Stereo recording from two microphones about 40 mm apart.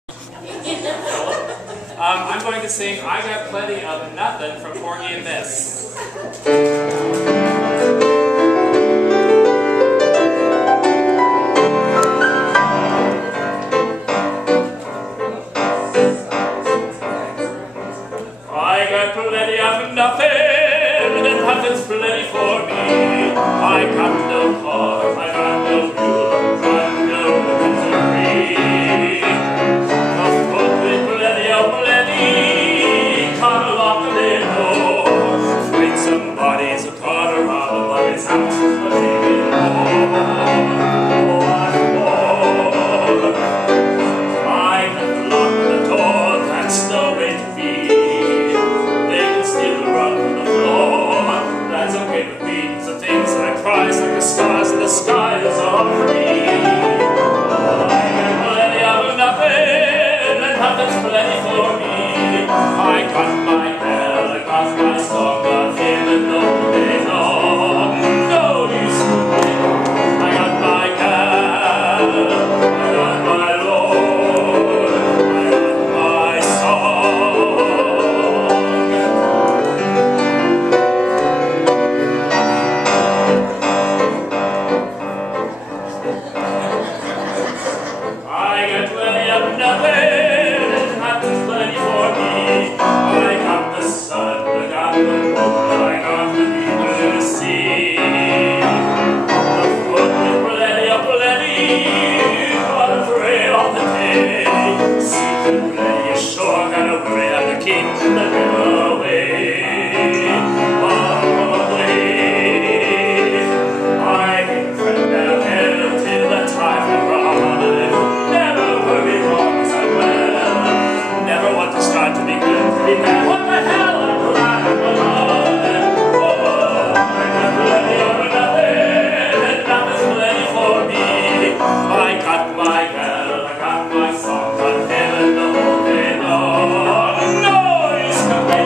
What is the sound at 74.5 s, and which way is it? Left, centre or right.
Music, centre.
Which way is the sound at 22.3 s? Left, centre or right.
Centre.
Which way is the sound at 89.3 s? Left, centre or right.
Centre.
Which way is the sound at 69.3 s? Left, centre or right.
Centre.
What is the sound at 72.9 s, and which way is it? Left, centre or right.
Music, centre.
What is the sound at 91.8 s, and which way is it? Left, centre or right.
Music, centre.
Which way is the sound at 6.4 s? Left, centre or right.
Centre.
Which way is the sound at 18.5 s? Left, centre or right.
Centre.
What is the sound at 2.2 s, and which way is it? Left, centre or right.
Speech, centre.